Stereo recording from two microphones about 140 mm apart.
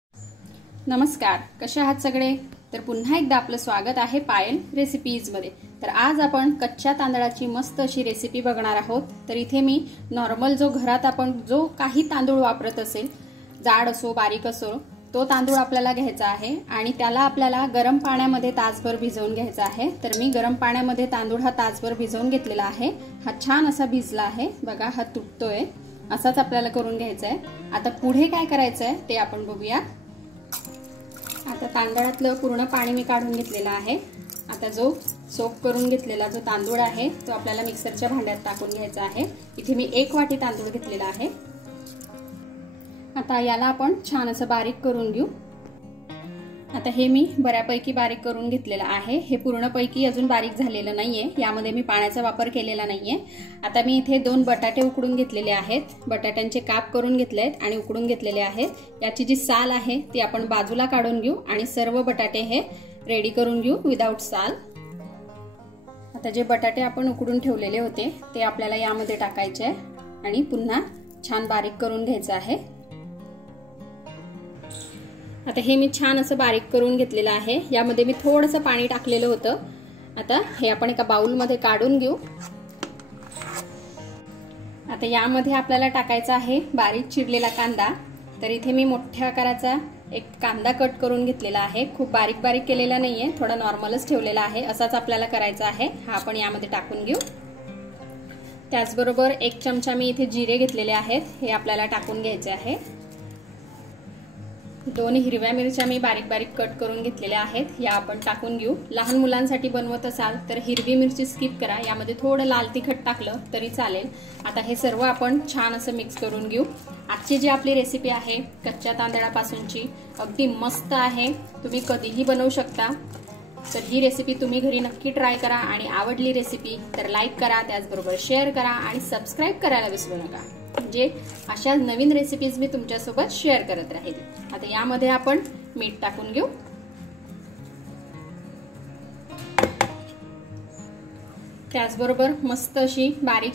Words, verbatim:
नमस्कार, कसे आहात सगळे? तर पुन्हा एकदा आपलं स्वागत आहे पायल रेसिपीज मध्ये। तर आज आपण कच्च्या तांदळाची मस्त अशी रेसिपी बघणार आहोत। तर इथे मी नॉर्मल जो घरात आपण जो काही तांदूळ वापरत असेल, जाड असो बारीक असो, तो तांदूळ आपल्याला घ्यायचा आहे आणि त्याला आपल्याला गरम पाण्यामध्ये तासभर भिजवून घ्यायचा आहे। तर मी गरम पाण्यामध्ये तांदूळ हा तासभर भिजवून घेतलेला आहे। हा छान असा भिजला आहे, बघा हा तुटतोय, असाच आपल्याला करून घ्यायचा आहे। आता पुढे काय करायचं आहे ते आपण बघूया। आता तांदळातलं पूर्ण पाणी मी काढून घेतलेलं आहे। आता जो सोक करून घेतलेला जो तांदूळ आहे तो आपल्याला मिक्सरच्या भांड्यात टाकून घ्यायचा आहे। इथे मी एक वाटी तांदूळ घेतलेला आहे। आता याला आपण छान असं बारीक करून घेऊ। आता हे मी बऱ्यापैकी बारीक करून घेतलेलं आहे। हे पूर्णपैकी अजून बारीक झालेलं नाहीये, यामध्ये मी पाण्याचा वापर केलेला नाहीये। आता मी इथे दोन बटाटे उकडून घेतलेले आहेत, बटाट्यांचे काप करून घेतलेत आणि उकडून घेतलेले आहेत। याची जी साल आहे ती आपण बाजूला काढून घेऊ आणि सर्व बटाटे हे रेडी करून घेऊ विदाउट साल। आता जे बटाटे आपण उकडून ठेवलेले होते ते आपल्याला यामध्ये टाकायचे आहे आणि पुन्हा छान बारीक करून घ्यायचं आहे। आता हे मी छान असं बारीक करून घेतलेलं आहे। यामध्ये मी थोडंसं पाणी टाकलेलं होतं। आता हे आपण एका बाउल मध्ये काढून घेऊ। आता यामध्ये आपल्याला टाकायचा आहे बारीक चिरलेला कांदा। तर इथे मी मोठ्या आकाराचा एक कांदा कट करून घेतलेला आहे, खूप बारीक बारीक केलेला नाहीये, थोडा नॉर्मलच ठेवलेला आहे, असाच आपल्याला करायचा आहे। हा आपण यामध्ये टाकून घेऊ। त्याचबरोबर एक चमचा मी इथे जिरे घेतलेले आहेत, हे आपल्याला टाकून घ्यायचे आहे। दोन हिरव्या मिरच्या मी बारीक बारीक कट करून घेतलेल्या आहेत, या आपण टाकून घेऊ। लहान मुलांसाठी बनवत असाल तर हिरवी मिरची स्किप करा, यामध्ये थोडं लाल तिखट टाकलं तरी चालेल। आता हे सर्व आपण छान असं मिक्स करून घेऊ। आजची जी आपली रेसिपी आहे कच्च्या तांदळापासूनची, अगदी मस्त आहे, तुम्ही कधीही बनवू शकता। तर ही रेसिपी तुम्ही घरी नक्की ट्राय करा आणि आवडली रेसिपी तर लाईक करा, त्याचबरोबर शेअर करा आणि सबस्क्राईब करायला विसरू नका, म्हणजे अशा नवीन रेसिपीज मी तुमच्यासोबत शेअर करत राहील। आता यामध्ये आपण मीठ टाकून घेऊ। त्याचबरोबर मस्त अशी बारीक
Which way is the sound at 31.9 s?
30° right (ahead or behind).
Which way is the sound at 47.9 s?
40° right (ahead or behind).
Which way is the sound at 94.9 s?
35° right (ahead or behind).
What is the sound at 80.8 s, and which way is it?
A woman's voice, 35° left (ahead or behind).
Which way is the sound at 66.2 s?
30° left (ahead or behind).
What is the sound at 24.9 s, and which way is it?
A woman's voice, 25° right (ahead or behind).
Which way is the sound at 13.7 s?
25° right (ahead or behind).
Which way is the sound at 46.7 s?
45° right (ahead or behind).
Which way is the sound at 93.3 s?
Centre (ahead or behind).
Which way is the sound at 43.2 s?
35° left (ahead or behind).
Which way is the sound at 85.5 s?
40° right (ahead or behind).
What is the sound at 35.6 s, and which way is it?
A woman's voice, 45° right (ahead or behind).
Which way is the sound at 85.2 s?
25° right (ahead or behind).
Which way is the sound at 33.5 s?
45° right (ahead or behind).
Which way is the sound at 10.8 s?
25° right (ahead or behind).